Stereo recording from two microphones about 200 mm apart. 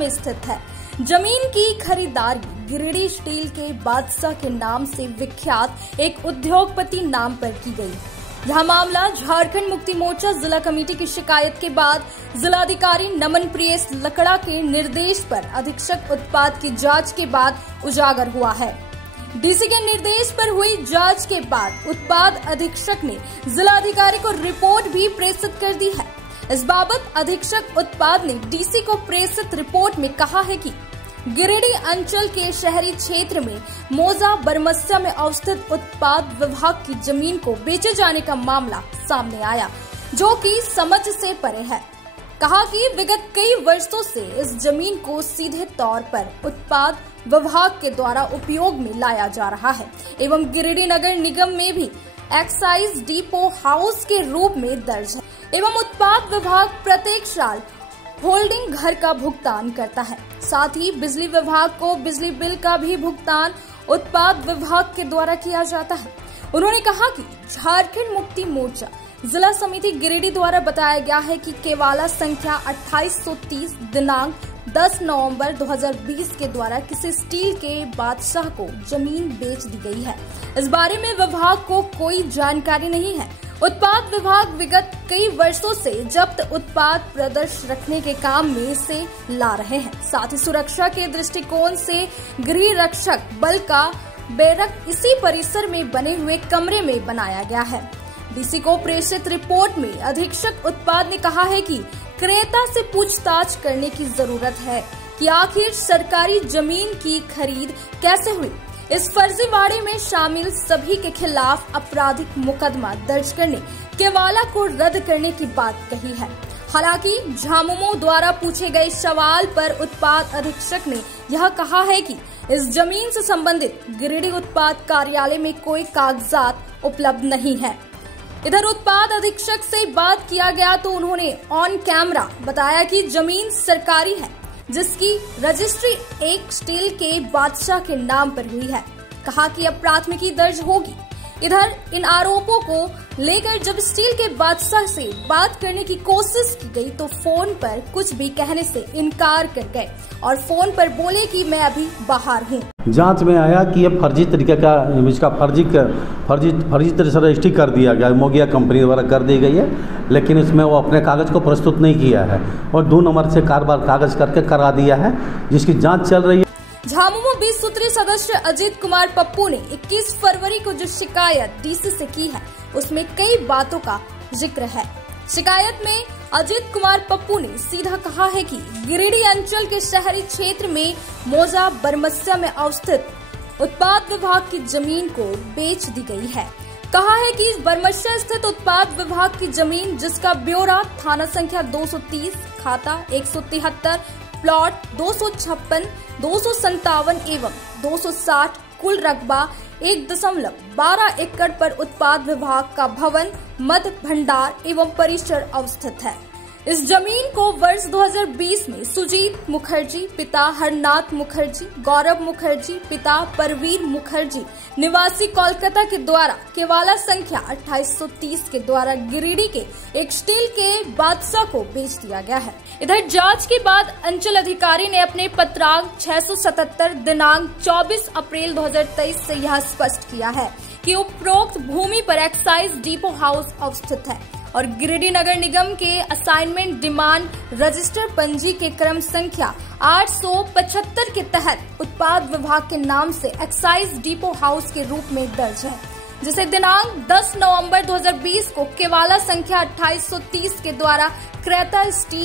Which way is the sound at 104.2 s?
Centre (ahead or behind).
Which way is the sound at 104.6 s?
20° right (ahead or behind).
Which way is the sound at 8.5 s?
15° right (ahead or behind).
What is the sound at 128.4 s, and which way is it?
A woman's voice, 15° right (ahead or behind).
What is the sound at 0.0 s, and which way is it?
A woman's voice, 15° right (ahead or behind).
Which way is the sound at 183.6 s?
15° right (ahead or behind).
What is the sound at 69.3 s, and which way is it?
A woman's voice, 15° right (ahead or behind).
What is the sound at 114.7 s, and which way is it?
A woman's voice, 15° right (ahead or behind).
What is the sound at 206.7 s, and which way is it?
A woman's voice, 10° right (ahead or behind).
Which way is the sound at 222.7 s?
5° right (ahead or behind).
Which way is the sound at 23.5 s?
15° right (ahead or behind).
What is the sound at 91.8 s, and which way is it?
A woman's voice, 15° right (ahead or behind).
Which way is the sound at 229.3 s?
15° right (ahead or behind).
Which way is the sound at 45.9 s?
20° right (ahead or behind).